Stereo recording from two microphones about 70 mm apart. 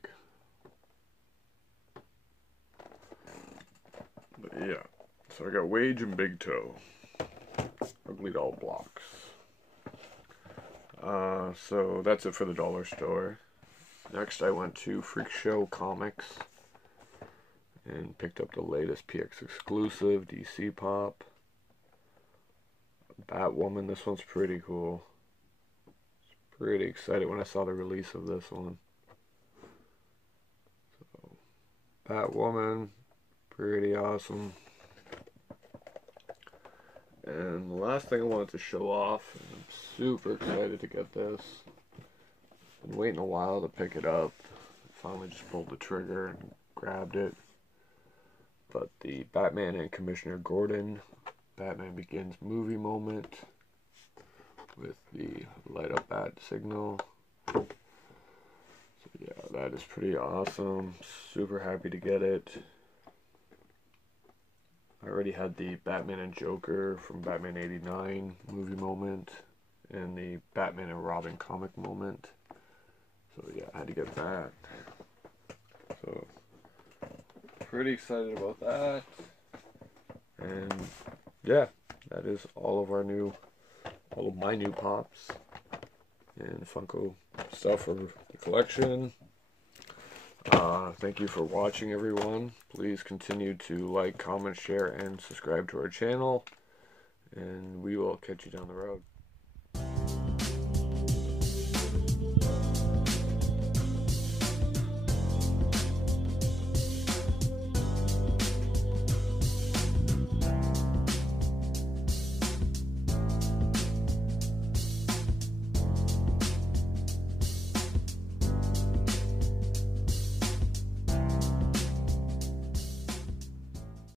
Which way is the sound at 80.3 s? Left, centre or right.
Left.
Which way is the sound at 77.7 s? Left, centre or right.
Centre.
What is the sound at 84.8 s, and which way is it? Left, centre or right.
Speech, left.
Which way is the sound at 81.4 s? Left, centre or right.
Left.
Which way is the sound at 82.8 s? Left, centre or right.
Left.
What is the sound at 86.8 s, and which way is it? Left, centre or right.
Speech, left.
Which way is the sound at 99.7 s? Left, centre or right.
Centre.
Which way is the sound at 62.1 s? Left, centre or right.
Centre.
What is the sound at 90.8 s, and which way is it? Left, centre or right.
Speech, left.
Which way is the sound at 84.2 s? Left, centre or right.
Left.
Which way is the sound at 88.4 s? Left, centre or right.
Left.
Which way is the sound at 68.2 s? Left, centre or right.
Centre.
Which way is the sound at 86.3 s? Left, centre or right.
Left.